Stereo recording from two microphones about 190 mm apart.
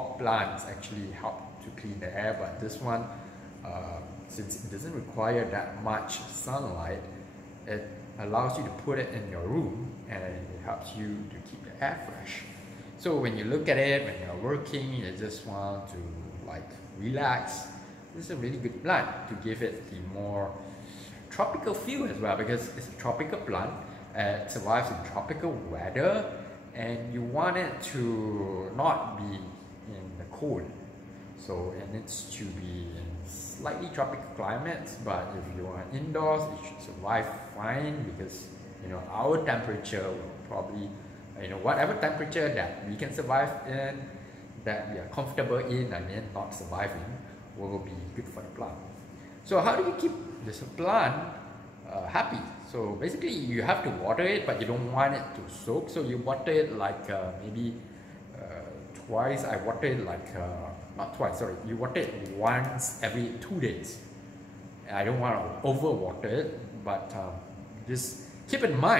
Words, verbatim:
plants actually help to clean the air, but this one, uh, since it doesn't require that much sunlight, it allows you to put it in your room and it helps you to keep the air fresh. So when you look at it, when you're working, you just want to like relax, this is a really good plant to give it the more tropical feel as well, because it's a tropical plant, uh, it survives in tropical weather, and you want it to not be in the cold. So it needs to be in slightly tropical climates, but if you are indoors, it should survive fine, because you know our temperature will probably, you know, whatever temperature that we can survive in, that we are comfortable in, and then not surviving, will be good for the plant. So how do you keep this plant uh, happy? So basically you have to water it, but you don't want it to soak, so you water it like uh, maybe uh, twice. I water it like uh, not twice, sorry, you water it once every two days. I don't want to over water it, but um, just keep in mind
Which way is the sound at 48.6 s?
5° left (ahead or behind).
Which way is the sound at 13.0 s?
Centre (ahead or behind).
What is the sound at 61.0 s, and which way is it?
A man's voice, centre (ahead or behind).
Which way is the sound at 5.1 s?
5° left (ahead or behind).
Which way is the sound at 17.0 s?
5° left (ahead or behind).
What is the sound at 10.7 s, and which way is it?
A man's voice, 5° left (ahead or behind).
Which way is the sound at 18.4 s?
5° left (ahead or behind).